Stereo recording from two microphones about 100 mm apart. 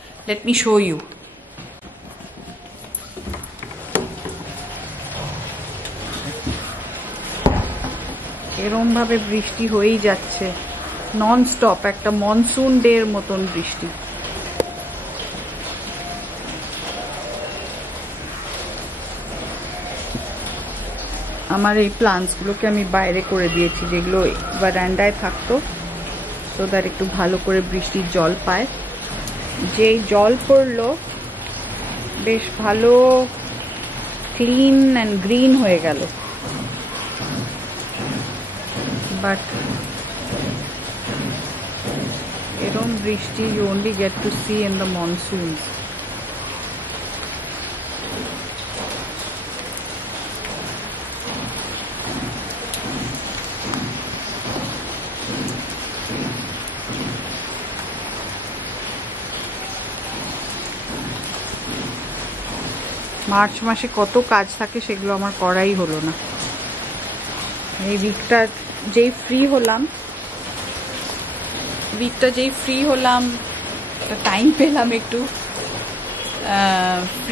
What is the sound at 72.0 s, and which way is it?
Speech, 10° right (ahead or behind).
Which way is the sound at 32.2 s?
15° right (ahead or behind).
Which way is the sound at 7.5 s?
15° right (ahead or behind).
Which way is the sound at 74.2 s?
15° right (ahead or behind).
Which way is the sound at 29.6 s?
20° right (ahead or behind).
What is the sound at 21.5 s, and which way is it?
A woman's voice, 20° right (ahead or behind).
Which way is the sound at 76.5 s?
15° right (ahead or behind).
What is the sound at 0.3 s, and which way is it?
Speech, 5° right (ahead or behind).